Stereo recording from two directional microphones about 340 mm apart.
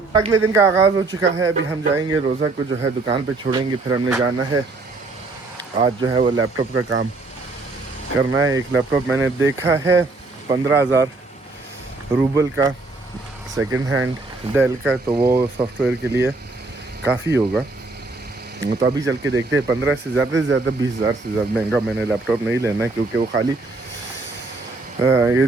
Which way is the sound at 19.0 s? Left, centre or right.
Centre.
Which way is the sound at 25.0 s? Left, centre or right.
Centre.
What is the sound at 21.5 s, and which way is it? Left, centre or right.
Speech, centre.